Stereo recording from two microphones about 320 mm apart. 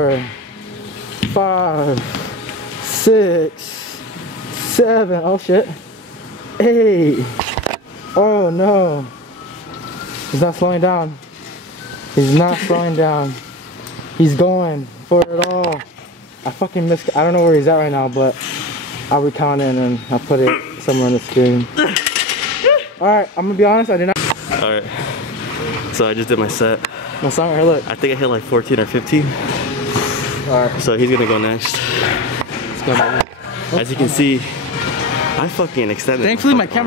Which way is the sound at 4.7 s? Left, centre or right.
Left.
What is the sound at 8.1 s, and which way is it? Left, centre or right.
Speech, left.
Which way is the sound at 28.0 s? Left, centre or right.
Left.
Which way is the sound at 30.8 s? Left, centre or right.
Left.